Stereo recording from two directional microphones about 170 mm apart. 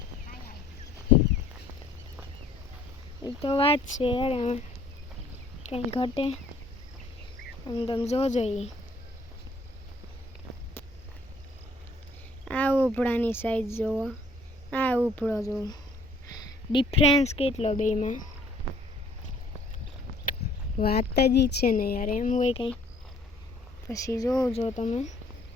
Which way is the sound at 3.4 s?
35° left (ahead or behind).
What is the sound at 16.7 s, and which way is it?
Speech, 35° left (ahead or behind).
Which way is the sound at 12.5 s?
10° left (ahead or behind).